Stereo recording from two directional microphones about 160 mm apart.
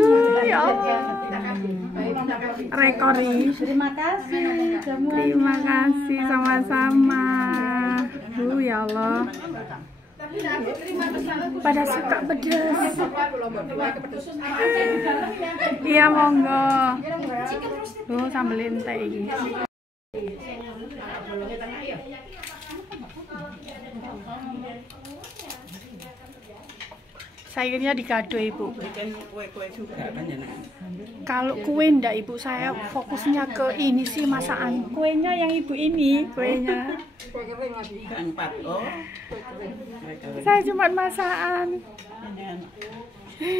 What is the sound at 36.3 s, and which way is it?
A woman's voice, 20° right (ahead or behind).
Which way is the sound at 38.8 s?
15° right (ahead or behind).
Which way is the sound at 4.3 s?
20° right (ahead or behind).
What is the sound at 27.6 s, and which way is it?
A woman's voice, 5° right (ahead or behind).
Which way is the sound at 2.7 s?
15° right (ahead or behind).